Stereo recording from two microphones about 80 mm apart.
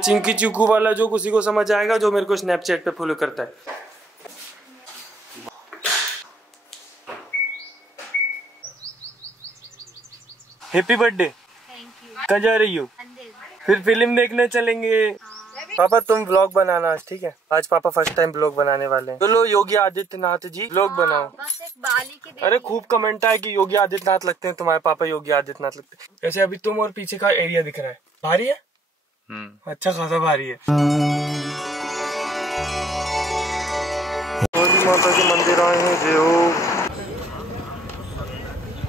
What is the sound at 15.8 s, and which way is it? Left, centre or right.
Speech, right.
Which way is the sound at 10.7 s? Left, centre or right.
Centre.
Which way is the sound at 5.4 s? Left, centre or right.
Centre.